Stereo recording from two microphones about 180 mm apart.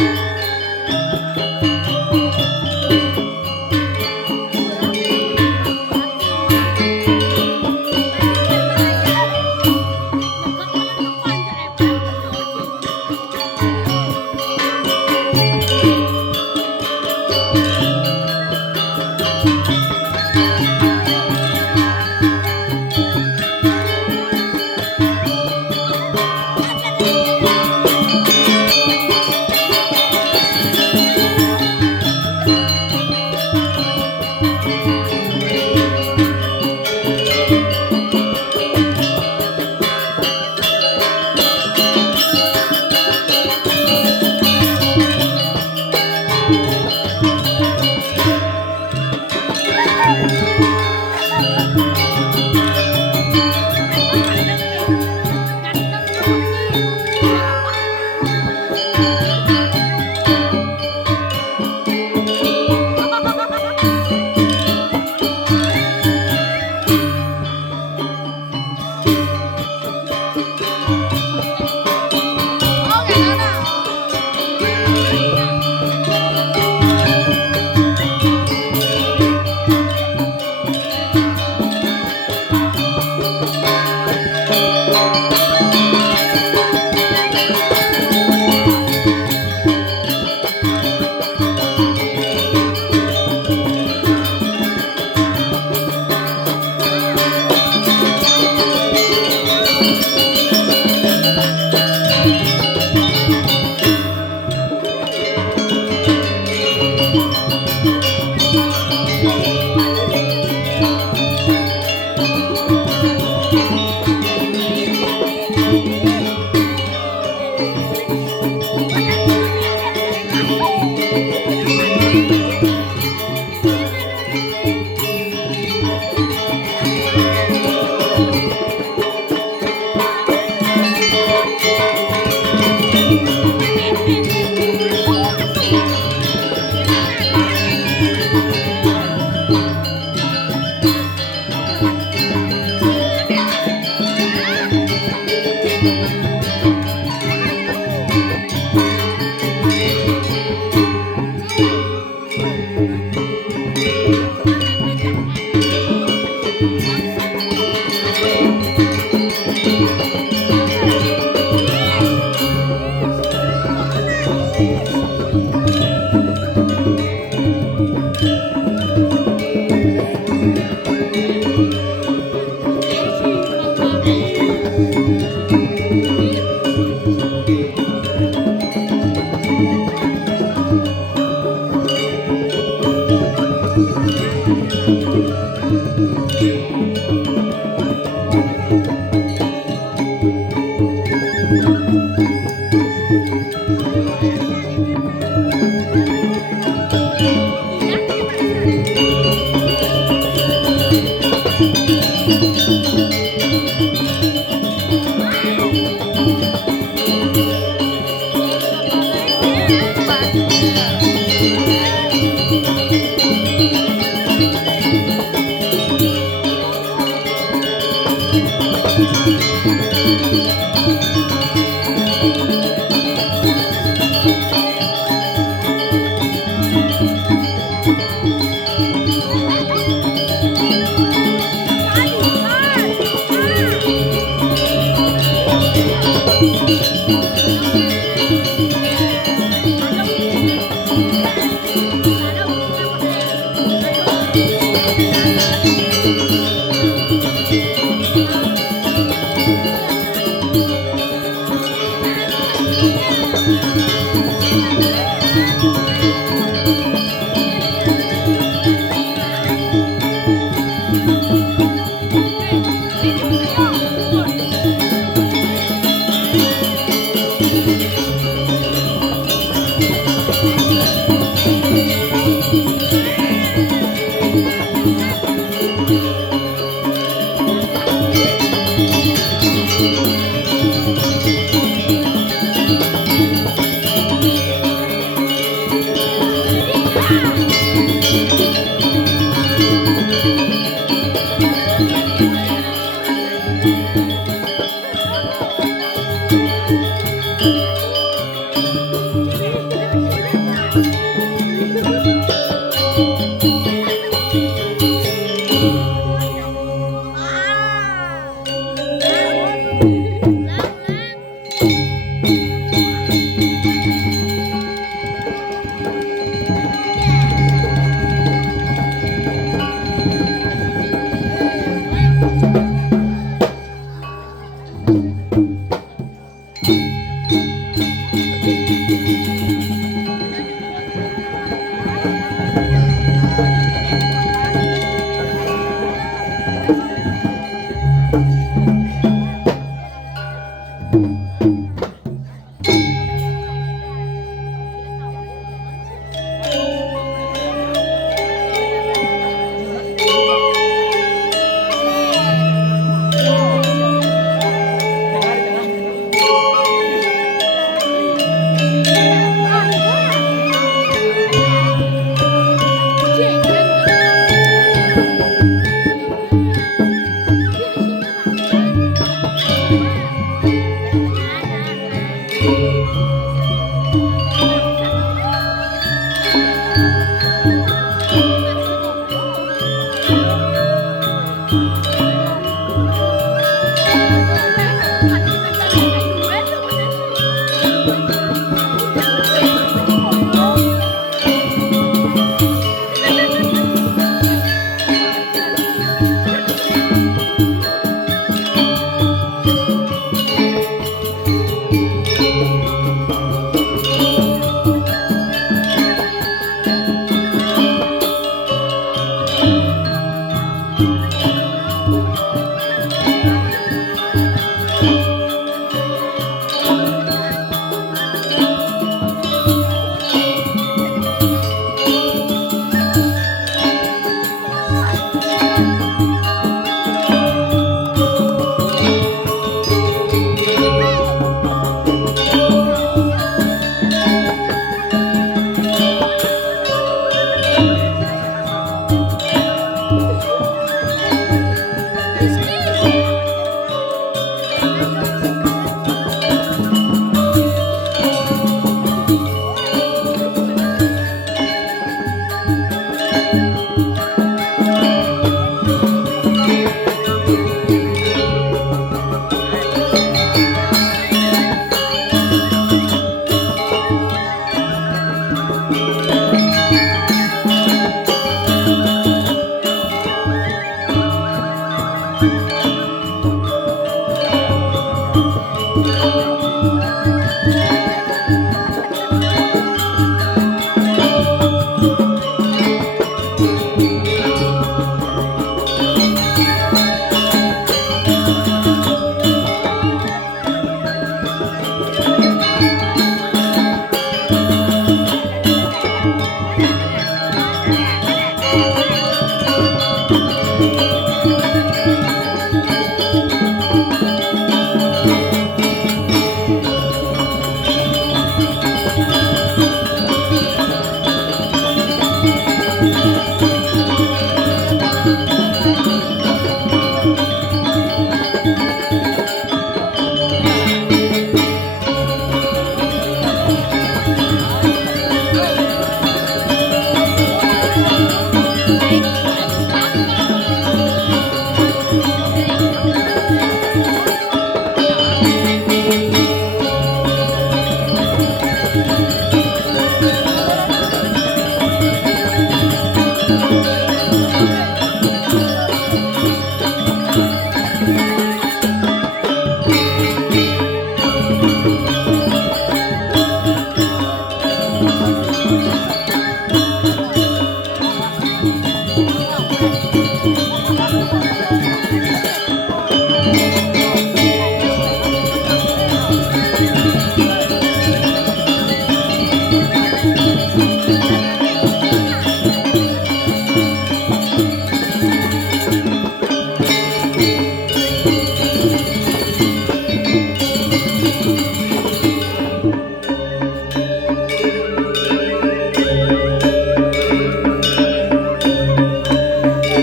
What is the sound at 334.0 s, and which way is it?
Music, 50° left (ahead or behind).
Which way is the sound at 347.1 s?
55° left (ahead or behind).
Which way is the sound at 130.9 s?
45° left (ahead or behind).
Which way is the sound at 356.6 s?
50° left (ahead or behind).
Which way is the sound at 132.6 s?
40° left (ahead or behind).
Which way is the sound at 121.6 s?
45° left (ahead or behind).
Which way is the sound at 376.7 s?
55° left (ahead or behind).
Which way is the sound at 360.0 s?
55° left (ahead or behind).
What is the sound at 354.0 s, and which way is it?
Music, 50° left (ahead or behind).